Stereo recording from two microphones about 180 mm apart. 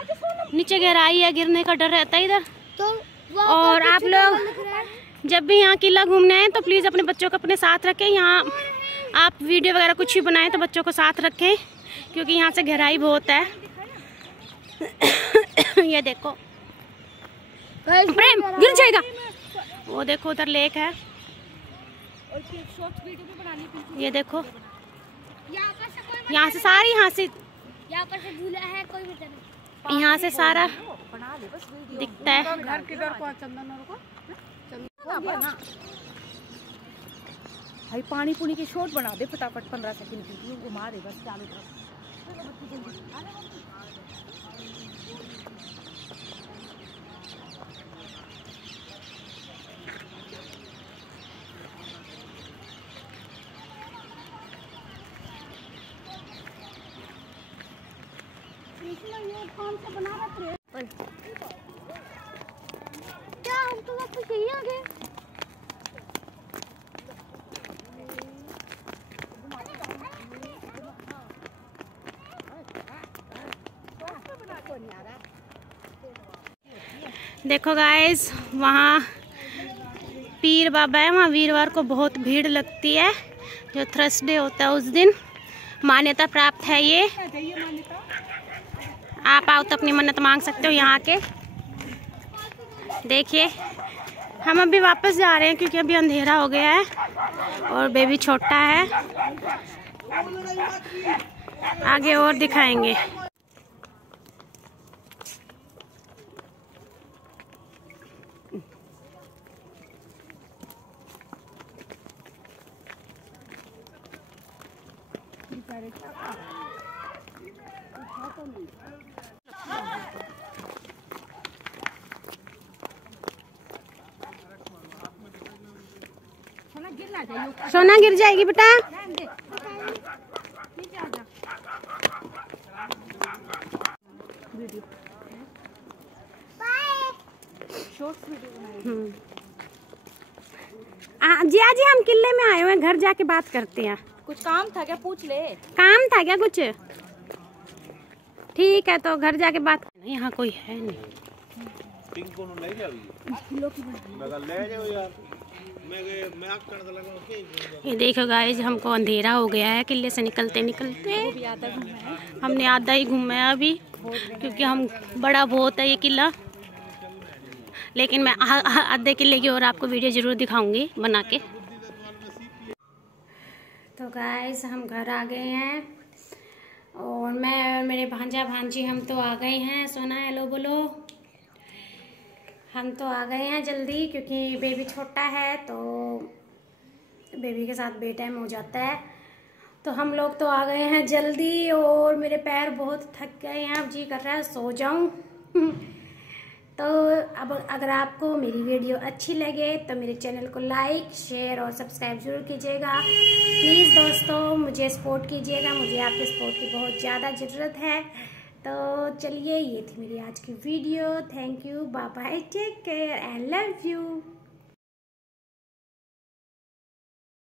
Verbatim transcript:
नीचे गहराई है, गिरने का डर रहता है इधर। तो और आप लोग जब भी यहाँ किला घूमने आए तो प्लीज़ अपने बच्चों को अपने साथ रखें। यहाँ आप वीडियो वगैरह कुछ भी बनाएं तो बच्चों को साथ रखें, क्योंकि यहाँ से गहराई बहुत है। ये देखो प्रेम गिर जाएगा। वो देखो उधर लेक है। ये देखो यहाँ से सारी यहाँ से यहाँ पर से झूला है, कोई भी यहाँ से सारा दिखता है। घर किधर को चंदन को भाई पानी पुनी की शॉट बना दे फटाफट, पंद्रह सेकंड की घुमा दे बस चालू तरफ। से बना रहे क्या हम तो वापस यही आ गए। देखो गाइस वहाँ पीर बाबा है, वहाँ वीरवार को बहुत भीड़ लगती है, जो थर्सडे होता है उस दिन। मान्यता प्राप्त है ये। आप आओ तो अपनी मन्नत मांग सकते हो यहाँ के। देखिए हम अभी वापस जा रहे हैं क्योंकि अभी अंधेरा हो गया है और बेबी छोटा है। आगे और दिखाएंगे। सोना गिर जाएगी बेटा। जी आज जी हम किले में आए हुए हैं, घर जाके बात करते हैं। कुछ काम था क्या? पूछ ले। काम था क्या कुछ? ठीक है तो घर जाके बात। यहाँ कोई है नहीं। ये देखो गाइस हमको अंधेरा हो गया है किले से निकलते निकलते। हमने आधा ही घूमा है अभी, क्योंकि हम बड़ा बहुत है ये किला। लेकिन मैं आधे किले की और आपको वीडियो जरूर दिखाऊंगी बना के। तो गाइस हम घर आ गए हैं और मैं और मेरे भांजा भांजी हम तो आ गए हैं। सोना हेलो बोलो। हम तो आ गए हैं जल्दी क्योंकि बेबी छोटा है तो बेबी के साथ बे टाइम हो जाता है। तो हम लोग तो आ गए हैं जल्दी और मेरे पैर बहुत थक गए हैं। अब जी कर रहा है सो जाऊं। तो अब अगर आपको मेरी वीडियो अच्छी लगे तो मेरे चैनल को लाइक शेयर और सब्सक्राइब जरूर कीजिएगा। प्लीज़ दोस्तों मुझे सपोर्ट कीजिएगा, मुझे आपके सपोर्ट की बहुत ज़्यादा ज़रूरत है। तो चलिए ये थी मेरी आज की video. Thank you, bye bye, take care and love you.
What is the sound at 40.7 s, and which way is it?
Speech, 20° left (ahead or behind).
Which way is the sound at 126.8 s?
10° right (ahead or behind).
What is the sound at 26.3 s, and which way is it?
A woman's voice, centre (ahead or behind).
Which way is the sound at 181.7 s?
70° left (ahead or behind).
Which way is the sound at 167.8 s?
10° left (ahead or behind).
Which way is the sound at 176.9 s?
5° left (ahead or behind).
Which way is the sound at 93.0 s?
5° left (ahead or behind).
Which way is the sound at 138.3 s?
10° right (ahead or behind).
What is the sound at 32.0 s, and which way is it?
A woman's voice, 5° right (ahead or behind).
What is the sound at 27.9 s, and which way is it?
Speech, 65° left (ahead or behind).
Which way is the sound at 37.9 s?
10° left (ahead or behind).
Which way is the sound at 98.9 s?
60° left (ahead or behind).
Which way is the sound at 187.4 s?
15° left (ahead or behind).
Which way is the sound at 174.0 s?
10° left (ahead or behind).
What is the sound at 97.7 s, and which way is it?
Speech, 5° left (ahead or behind).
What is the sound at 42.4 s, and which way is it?
Speech, 10° right (ahead or behind).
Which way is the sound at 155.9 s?
50° left (ahead or behind).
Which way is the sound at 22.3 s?
30° right (ahead or behind).